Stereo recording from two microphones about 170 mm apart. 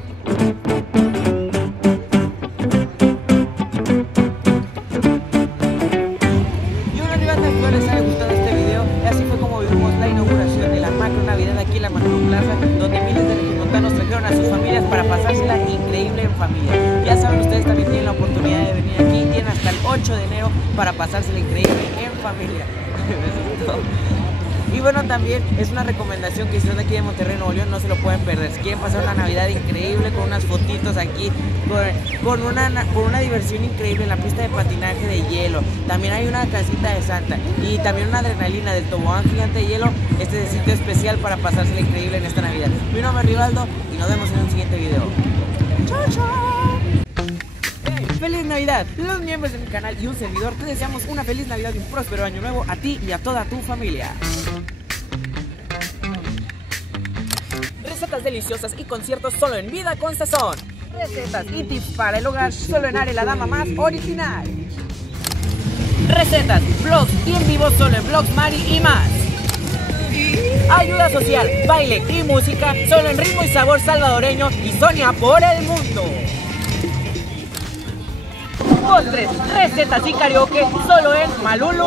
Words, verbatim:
Y una de las espero les haya gustado este video. Y así fue como vivimos la inauguración de la macro Navidad aquí en la Macro Plaza, donde miles de regiomontanos trajeron a sus familias para pasársela increíble en familia. Ya saben, ustedes también tienen la oportunidad de venir aquí, tienen hasta el ocho de enero para pasársela increíble en familia. Eso es todo. Y bueno, también es una recomendación que si son de aquí de Monterrey, Nuevo León, no se lo pueden perder. Si quieren pasar una Navidad increíble con unas fotitos aquí, con, con, una, con una diversión increíble en la pista de patinaje de hielo. También hay una casita de Santa y también una adrenalina del tobogán gigante de hielo. Este es el sitio especial para pasársela increíble en esta Navidad. Mi nombre es Rivaldo y nos vemos en un siguiente video. ¡Chao, chao! ¡Feliz Navidad! Los miembros de mi canal y un servidor te deseamos una feliz Navidad y un próspero año nuevo a ti y a toda tu familia. Recetas deliciosas y conciertos solo en Vida con Sazón. Recetas y tips para el hogar solo en Are la Dama Más Original. Recetas, vlogs y en vivo solo en Vlogs Mari y más. Ayuda social, baile y música solo en Ritmo y Sabor Salvadoreño y Sonia por el Mundo. Postres, recetas y karaoke solo en Malulu.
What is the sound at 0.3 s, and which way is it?
Music, centre (ahead or behind).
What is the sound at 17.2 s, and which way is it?
Music, 25° left (ahead or behind).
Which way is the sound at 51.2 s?
10° left (ahead or behind).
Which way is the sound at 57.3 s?
Centre (ahead or behind).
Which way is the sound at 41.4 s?
30° left (ahead or behind).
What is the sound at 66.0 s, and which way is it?
Speech, 5° left (ahead or behind).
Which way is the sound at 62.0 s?
Centre (ahead or behind).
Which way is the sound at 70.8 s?
35° left (ahead or behind).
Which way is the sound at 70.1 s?
45° left (ahead or behind).